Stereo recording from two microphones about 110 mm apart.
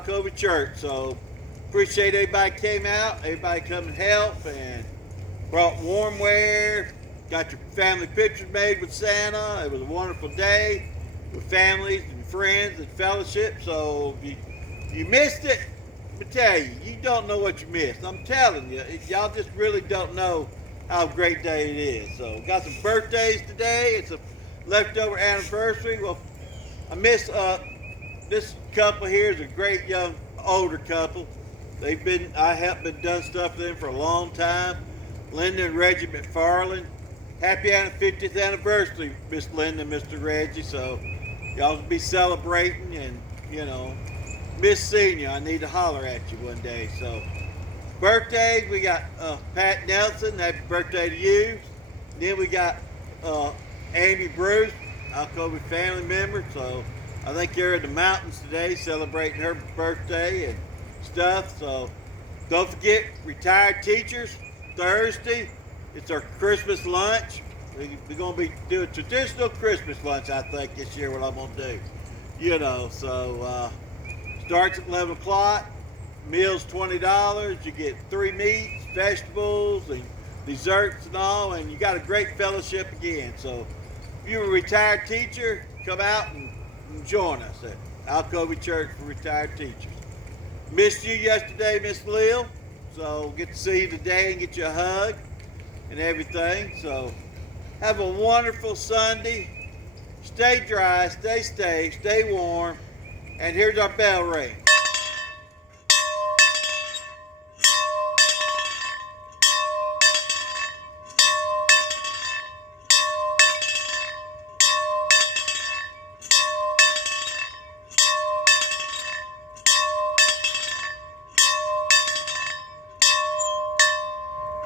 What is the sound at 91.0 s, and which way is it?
A man's voice, 35° left (ahead or behind).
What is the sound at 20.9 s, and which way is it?
A man's voice, 40° left (ahead or behind).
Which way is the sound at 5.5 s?
40° left (ahead or behind).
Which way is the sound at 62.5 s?
35° left (ahead or behind).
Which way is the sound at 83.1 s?
40° left (ahead or behind).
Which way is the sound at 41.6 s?
40° left (ahead or behind).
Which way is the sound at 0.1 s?
45° left (ahead or behind).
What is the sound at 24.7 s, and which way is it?
A man's voice, 35° left (ahead or behind).